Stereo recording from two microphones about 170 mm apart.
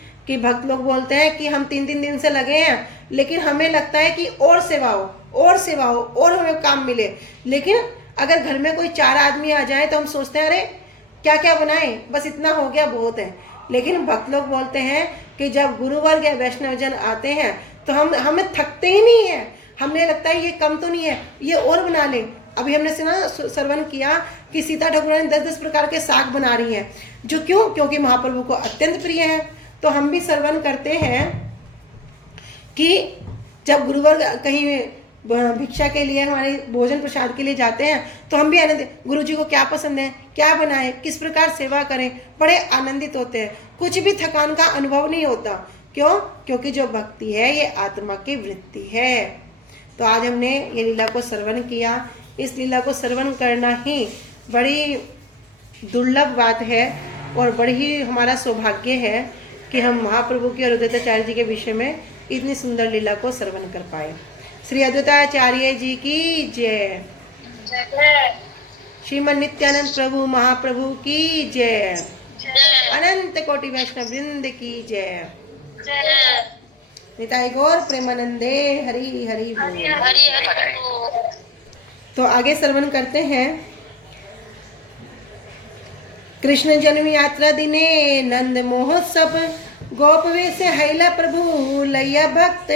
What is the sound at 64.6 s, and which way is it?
A woman's voice, 55° left (ahead or behind).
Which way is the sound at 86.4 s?
60° left (ahead or behind).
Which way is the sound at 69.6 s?
50° left (ahead or behind).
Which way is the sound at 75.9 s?
55° left (ahead or behind).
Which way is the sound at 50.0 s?
55° left (ahead or behind).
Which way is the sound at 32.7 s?
60° left (ahead or behind).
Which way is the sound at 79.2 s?
60° left (ahead or behind).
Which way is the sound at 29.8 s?
45° left (ahead or behind).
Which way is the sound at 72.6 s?
55° left (ahead or behind).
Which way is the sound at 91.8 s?
55° left (ahead or behind).